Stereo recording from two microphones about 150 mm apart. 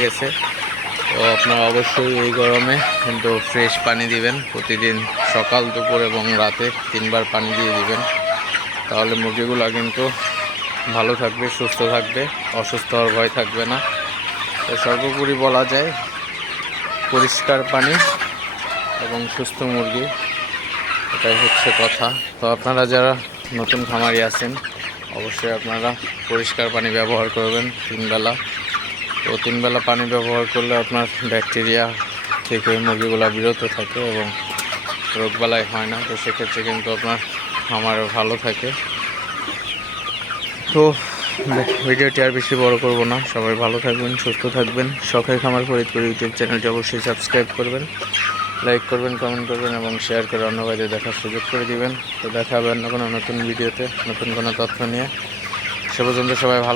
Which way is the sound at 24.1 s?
15° right (ahead or behind).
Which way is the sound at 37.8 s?
15° right (ahead or behind).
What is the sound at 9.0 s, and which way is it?
Speech, 15° right (ahead or behind).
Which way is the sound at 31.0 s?
15° right (ahead or behind).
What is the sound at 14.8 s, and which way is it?
Speech, centre (ahead or behind).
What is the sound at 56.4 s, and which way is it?
Speech, 25° right (ahead or behind).